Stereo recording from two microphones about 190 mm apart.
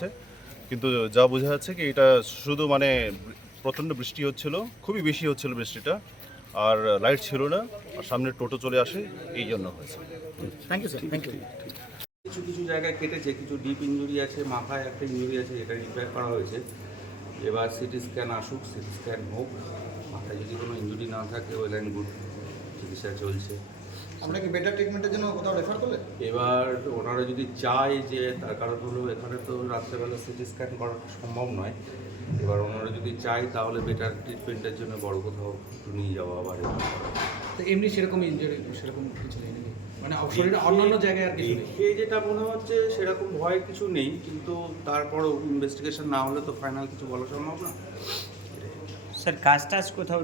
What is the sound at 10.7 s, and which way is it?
Speech, 60° left (ahead or behind).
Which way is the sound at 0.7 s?
Centre (ahead or behind).